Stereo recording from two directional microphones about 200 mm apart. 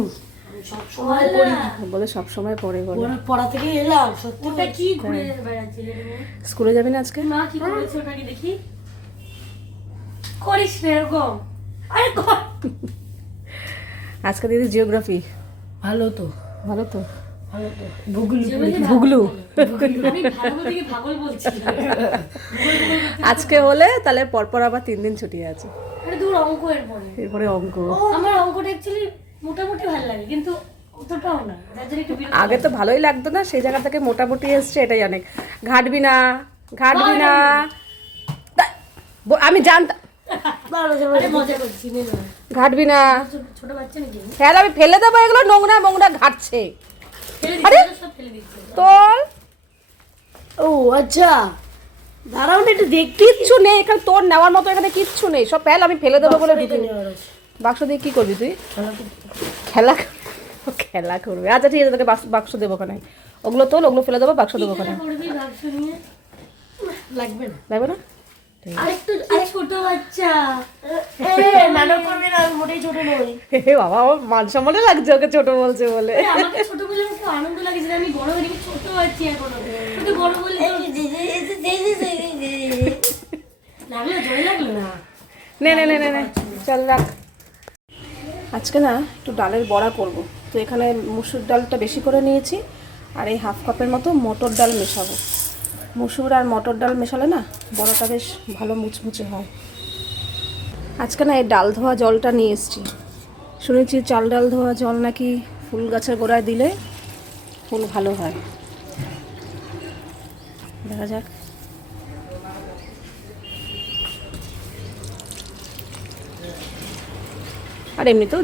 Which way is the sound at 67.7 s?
10° right (ahead or behind).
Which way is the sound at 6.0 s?
10° right (ahead or behind).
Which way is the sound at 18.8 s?
10° right (ahead or behind).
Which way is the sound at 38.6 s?
10° right (ahead or behind).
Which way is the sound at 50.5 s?
15° right (ahead or behind).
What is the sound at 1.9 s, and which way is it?
A woman's voice, 15° right (ahead or behind).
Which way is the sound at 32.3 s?
10° right (ahead or behind).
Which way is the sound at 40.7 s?
20° right (ahead or behind).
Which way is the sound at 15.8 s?
10° right (ahead or behind).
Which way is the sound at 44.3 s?
5° right (ahead or behind).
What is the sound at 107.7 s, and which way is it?
A woman's voice, centre (ahead or behind).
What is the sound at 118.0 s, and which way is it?
A woman's voice, centre (ahead or behind).